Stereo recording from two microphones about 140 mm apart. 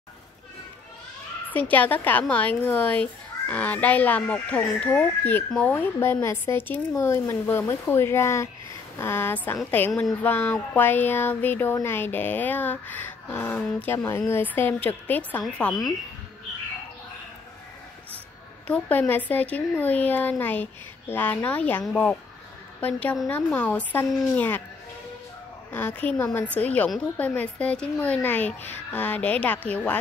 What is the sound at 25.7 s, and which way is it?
Speech, 15° left (ahead or behind).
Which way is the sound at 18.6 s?
10° left (ahead or behind).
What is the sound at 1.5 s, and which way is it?
A woman's voice, 10° left (ahead or behind).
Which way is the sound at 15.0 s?
15° left (ahead or behind).